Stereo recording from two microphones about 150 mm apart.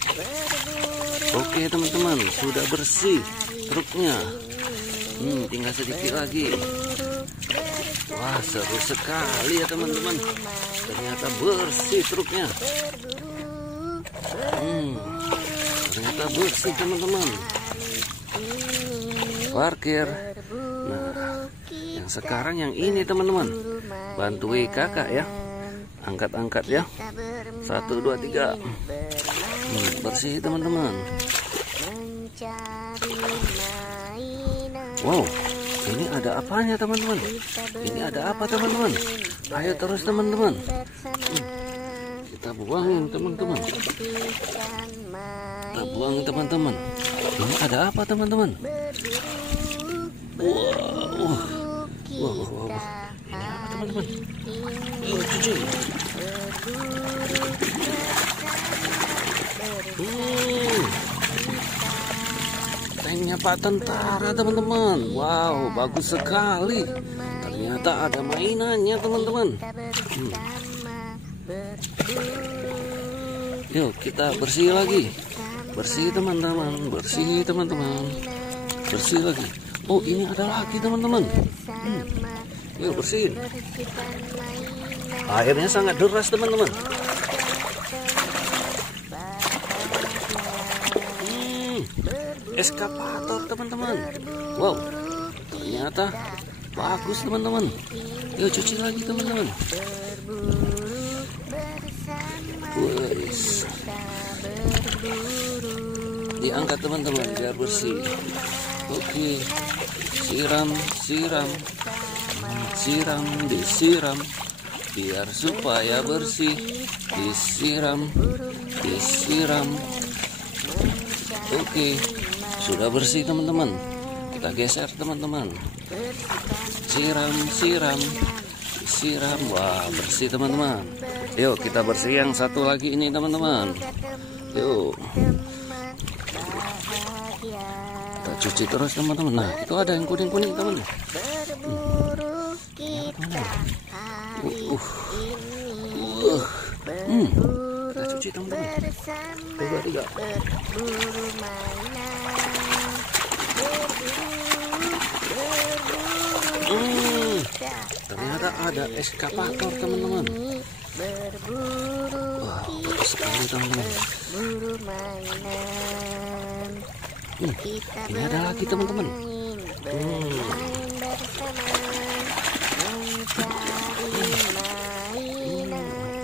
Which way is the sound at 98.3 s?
35° left (ahead or behind).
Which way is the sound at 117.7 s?
30° left (ahead or behind).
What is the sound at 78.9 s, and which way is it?
Speech, 30° left (ahead or behind).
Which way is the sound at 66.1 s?
25° left (ahead or behind).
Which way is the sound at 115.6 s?
30° left (ahead or behind).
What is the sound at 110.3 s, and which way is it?
Speech, 30° left (ahead or behind).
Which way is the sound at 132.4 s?
30° left (ahead or behind).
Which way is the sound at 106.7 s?
30° left (ahead or behind).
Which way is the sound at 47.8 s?
65° left (ahead or behind).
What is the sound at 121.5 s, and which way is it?
Speech, 35° left (ahead or behind).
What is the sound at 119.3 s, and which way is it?
Speech, 35° left (ahead or behind).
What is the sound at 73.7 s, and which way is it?
Speech, 50° left (ahead or behind).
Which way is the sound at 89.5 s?
Centre (ahead or behind).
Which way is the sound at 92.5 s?
20° left (ahead or behind).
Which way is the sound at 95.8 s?
25° left (ahead or behind).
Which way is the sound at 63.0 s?
25° left (ahead or behind).